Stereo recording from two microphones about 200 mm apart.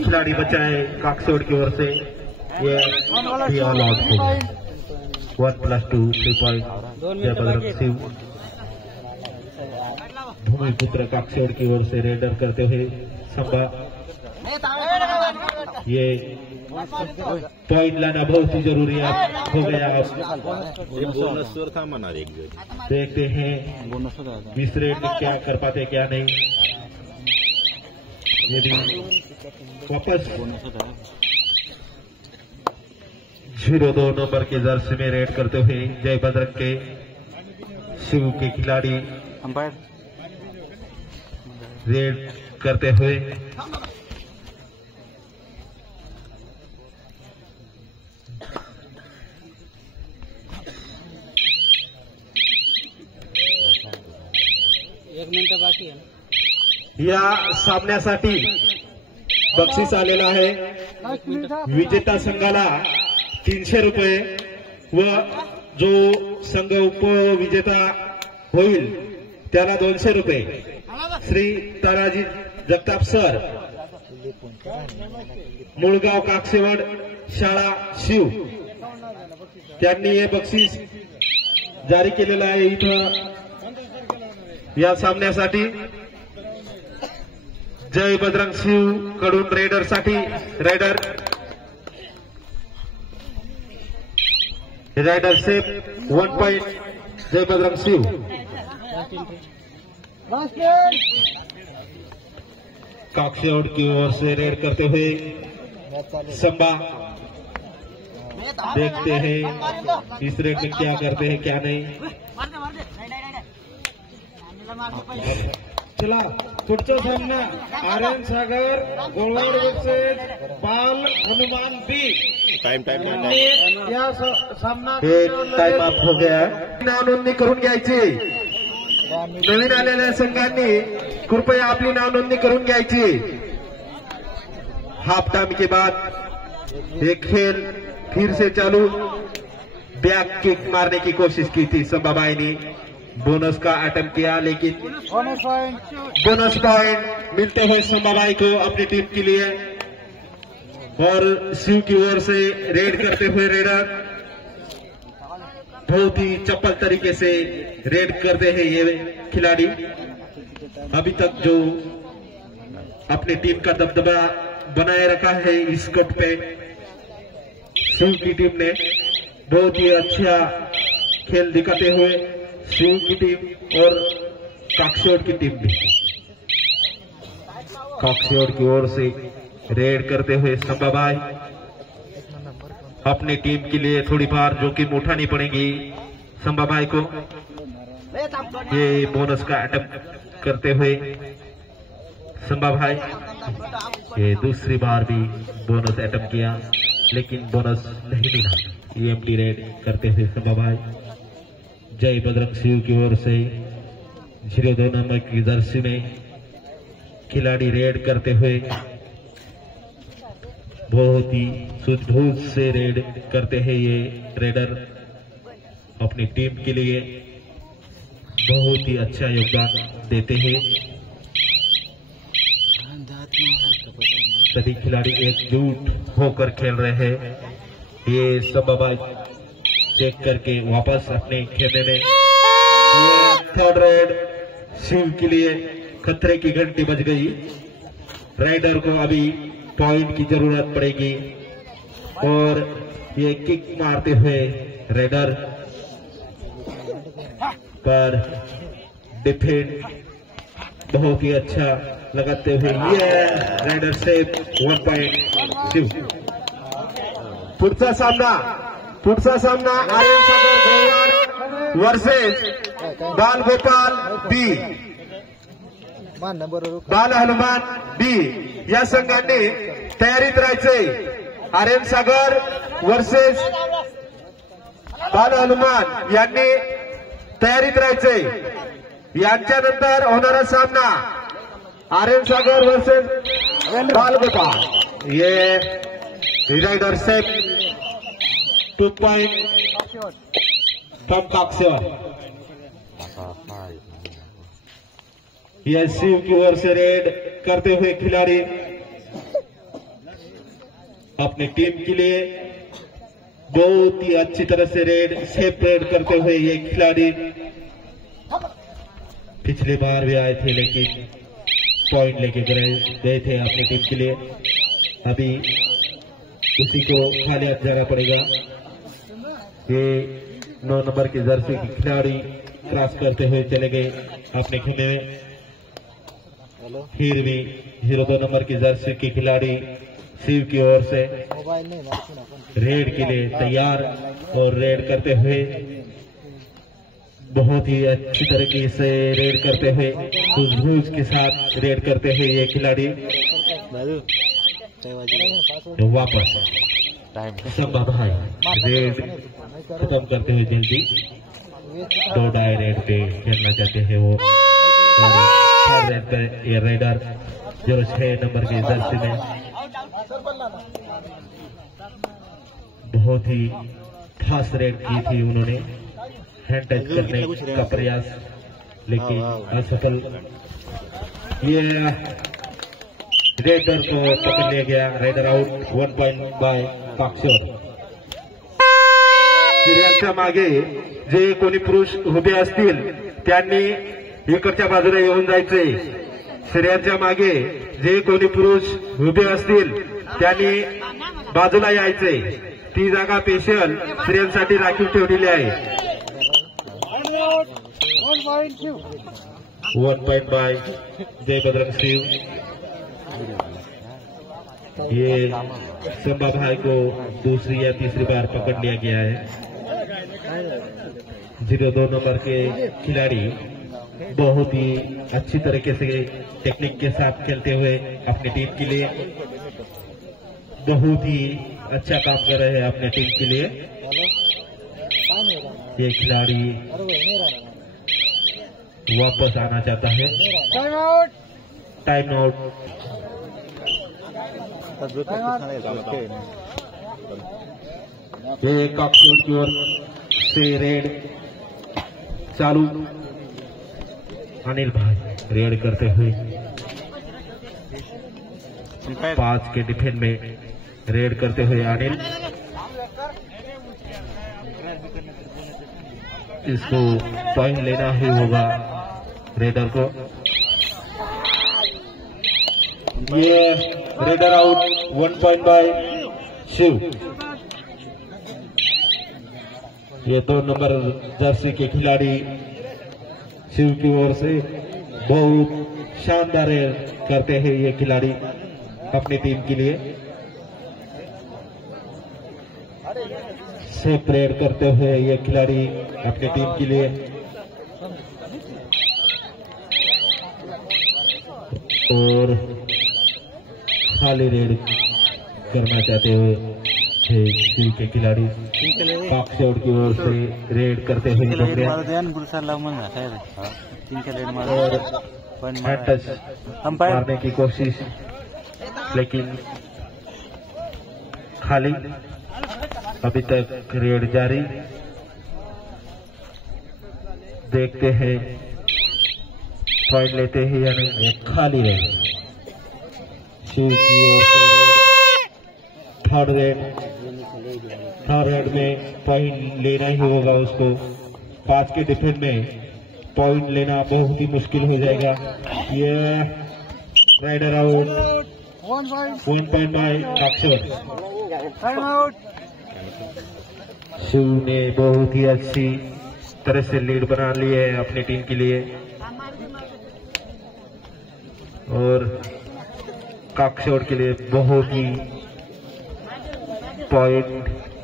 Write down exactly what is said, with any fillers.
खिलाड़ी बचा है काकसोड़ की ओर से, ये ऑल आउट है। One plus two three point Jayabhadra Shiv भूमिपुत्र काकसोड़ की ओर से रेडर करते हुए संभा, ये पॉइंट लाना बहुत ही जरूरी है हो गया। देखते हैं इस रेट में क्या कर पाते क्या नहीं। यदि वापस जीरो दो नंबर के जर्सी में रेड करते हुए जयभद्र के शिव के खिलाड़ी रेड करते हुए एक मिनिट बाकी आहे। या सामन्यासाठी बक्षीस आलेला आहे। विजेता संघाला तीनशे रुपये व जो संघ उपविजेता होईल त्याला दोनशे रुपये। श्री ताराजी जगताप सर, मुळगाव काकसेवड शाळा शिव, त्यांनी हे बक्षीस जारी केलेलं आहे इथं या सामन्यासाठी। जय बजरंग शिव कडून रेडर साठी rider rider safe one point जय बजरंग शिव। काकसेवड की ओर से रेड करते हुए संभा, देखते हैं इस रेड में क्या करते हैं क्या नहीं। चला पुढचा सामना आर्यन सागर गोळवाड वर्सेस बाल हनुमान बी। टाइम टाइम या सामना टाइम अप हो गया। नाव नोंदणी करून घ्यायची, नवीन आलेल्या संघांनी कृपया आपली नाव नोंदणी करून घ्यायची। हाफ टाइम के बाद ये खेल फिर से चालू। बैक किक मारने की कोशिश की थी संभाबाई ने, बोनस का अटेम्प्ट किया लेकिन बोनस पॉइंट मिलते हुए संभाबाई को अपनी टीम के लिए। और शिव की ओर से रेड करते हुए रेडर बहुत ही चप्पल तरीके से रेड करते हैं ये खिलाड़ी। अभी तक जो अपनी टीम का दबदबा बनाए रखा है इस कट पे शिव की टीम ने बहुत ही अच्छा खेल दिखाते हुए शिव की टीम और काकसेवड की टीम भी। काकसेवड की ओर से रेड करते हुए संभाबाई, अपनी टीम के लिए थोड़ी बार जोखिम उठानी पड़ेगी संभाबाई को। ये बोनस का अटेम्प्ट करते हुए संभाबाई, ये दूसरी बार भी बोनस अटेम्प्ट किया लेकिन बोनस नहीं मिला। ईएमटी रेड करते हुए संभाबाई। जय बजरंग शिव की ओर से जीरो दो नंबर की जर्सी में खिलाड़ी रेड करते हुए बहुत ही सूझबूझ से रेड करते हैं ये रेडर। अपनी टीम के लिए बहुत ही अच्छा योगदान देते हैं। सभी खिलाड़ी एकजुट होकर खेल रहे हैं। ये संभाबाई चेक करके वापस अपने खेलने में। ये थर्ड रेड शिव के लिए खतरे की घंटी बज गई। राइडर को अभी पॉइंट की जरूरत पड़ेगी और ये किक मारते हुए राइडर पर डिफेंड बहुत ही अच्छा लगाते हुए ये राइडर से वन पॉइंट शिव। पुढचा सामना पुढचा सामना आर्यन सागर गोळवाड वर्सेस बाल गोपाल बी, बाल हनुमान बी या संघाने तयारीत राहायचे। आर्यन सागर वर्सेस बाल हनुमान यांनी तयारीत राहायचे। यांच्यानंतर होणारा सामना आर्यन सागर वर्सेस बाल गोपाल। ये rider safe two point from काकसेवड। Shiv की ओर से रेड करते हुए खिलाड़ी अपनी टीम के लिए बहुत ही अच्छी तरह से रेड सेफ रेड करते हुए ये खिलाड़ी पिछले बार भी आए थे लेकिन पॉइंट लेके गए थे अपनी टीम के लिए। अभी उसी को खाली हाथ जाना पड़ेगा। ये नौ नंबर की जर्सी की खिलाड़ी क्रॉस करते हुए चले गए अपने खेमे में। फिर भी जीरो दो नंबर की जर्सी की खिलाड़ी शिव की ओर से रेड के लिए तैयार और रेड करते हुए बहुत ही अच्छी तरीके से रेड करते हुए सूझबूझ के साथ रेड करते हुए ये खिलाड़ी वापस संभव है रेड खत्म करते हुए जल्दी दो डाई रेड पे खेलना चाहते हैं वो रेड पे ये रेडर जो छह नंबर की जर्सी में बहुत ही खास रेड की थी उन्होंने हैंड टच करने का प्रयास लेकिन असफल। ये रेडर को पकड़ लिया गया। Raider out one point by पाक्षर। यांच्या मागे जे कोणी पुरुष उभे असतील त्यांनी इकडच्या बाजूला येऊन जायचे। स्त्रियांच्या मागे जे कोणी पुरुष उभे असतील त्यांनी बाजूला यायचे। ती जागा स्पेशल स्त्रियांसाठी राखीव ठेवलेली आहे। वन पॉइंट बाय जय बजरंग शिव। ये संभा भाई को दूसरी या तीसरी बार पकड़ लिया गया है। जीरो दो नंबर के खिलाड़ी बहुत ही अच्छी तरीके से टेक्निक के साथ खेलते हुए अपनी टीम के लिए बहुत ही अच्छा काम कर रहे हैं अपने टीम के लिए। ये खिलाड़ी वापस आना चाहता है। टाइम आउट टाइम आउट ये कॉकशॉट की ओर से रेड चालू। अनिल भाई रेड करते हुए पांच के डिफेंस में रेड करते हुए अनिल इसको पॉइंट लेना ही होगा रेडर को। ये raider out one point by Shiv. ये दो नंबर जर्सी के खिलाड़ी शिव की ओर से बहुत शानदार करते हैं ये खिलाड़ी अपनी टीम के लिए सेफ रेड करते हुए ये खिलाड़ी अपनी टीम के लिए और खाली रेड करना चाहते हुए शिव के खिलाड़ी कॉकशॉट की ओर से रेड करते हुए और हैंड टच मारने की कोशिश लेकिन खाली। अभी तक रेड जारी। देखते हैं पॉइंट लेते हैं या नहीं। खाली रेड शिव की ओर से थर्ड रेड थर्ड रेड में पॉइंट लेना ही होगा उसको। पांच के डिफेंस में पॉइंट लेना बहुत ही मुश्किल हो जाएगा। ये rider out one point by time out. Shiv ने बहुत ही अच्छी तरह से लीड बना ली है अपनी टीम के लिए और कॉकशॉट के लिए बहुत ही पॉइंट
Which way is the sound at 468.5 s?
55° right (ahead or behind).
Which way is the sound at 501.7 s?
15° right (ahead or behind).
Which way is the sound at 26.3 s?
45° right (ahead or behind).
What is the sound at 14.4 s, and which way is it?
Speech, 25° right (ahead or behind).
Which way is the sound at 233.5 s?
50° left (ahead or behind).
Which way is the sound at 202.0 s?
50° left (ahead or behind).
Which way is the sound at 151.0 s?
50° left (ahead or behind).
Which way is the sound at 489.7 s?
50° right (ahead or behind).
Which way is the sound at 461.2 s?
60° right (ahead or behind).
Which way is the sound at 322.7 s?
45° left (ahead or behind).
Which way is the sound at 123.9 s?
20° left (ahead or behind).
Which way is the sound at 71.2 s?
45° left (ahead or behind).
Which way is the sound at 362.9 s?
50° left (ahead or behind).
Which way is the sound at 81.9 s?
40° left (ahead or behind).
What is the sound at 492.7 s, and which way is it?
Owl, 50° right (ahead or behind).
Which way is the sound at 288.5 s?
55° right (ahead or behind).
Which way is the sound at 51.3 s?
50° right (ahead or behind).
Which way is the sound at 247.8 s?
50° left (ahead or behind).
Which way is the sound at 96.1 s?
20° left (ahead or behind).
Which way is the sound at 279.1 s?
15° left (ahead or behind).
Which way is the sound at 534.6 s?
40° left (ahead or behind).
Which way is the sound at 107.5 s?
5° right (ahead or behind).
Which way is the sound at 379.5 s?
50° right (ahead or behind).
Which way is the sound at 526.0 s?
40° left (ahead or behind).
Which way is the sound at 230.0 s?
45° left (ahead or behind).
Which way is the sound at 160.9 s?
55° left (ahead or behind).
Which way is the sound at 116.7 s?
40° left (ahead or behind).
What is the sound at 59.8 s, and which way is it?
A man's voice, 30° left (ahead or behind).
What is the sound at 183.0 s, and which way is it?
A man's voice, 5° left (ahead or behind).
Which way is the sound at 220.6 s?
45° right (ahead or behind).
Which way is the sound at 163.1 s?
55° left (ahead or behind).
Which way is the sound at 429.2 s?
50° left (ahead or behind).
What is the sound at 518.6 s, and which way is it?
Bird, 50° right (ahead or behind).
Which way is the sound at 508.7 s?
Centre (ahead or behind).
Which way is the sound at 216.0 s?
45° left (ahead or behind).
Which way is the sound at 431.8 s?
50° left (ahead or behind).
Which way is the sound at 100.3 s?
25° right (ahead or behind).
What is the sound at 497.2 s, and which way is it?
Speech, 50° right (ahead or behind).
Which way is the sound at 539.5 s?
40° left (ahead or behind).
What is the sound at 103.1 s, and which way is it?
A man's voice, 35° left (ahead or behind).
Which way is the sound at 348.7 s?
10° left (ahead or behind).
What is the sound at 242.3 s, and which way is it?
A man's voice, 50° left (ahead or behind).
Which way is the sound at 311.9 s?
45° left (ahead or behind).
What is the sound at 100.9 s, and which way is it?
Speech, 55° right (ahead or behind).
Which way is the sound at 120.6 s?
40° left (ahead or behind).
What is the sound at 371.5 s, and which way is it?
A man's voice, 50° left (ahead or behind).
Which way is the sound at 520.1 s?
10° left (ahead or behind).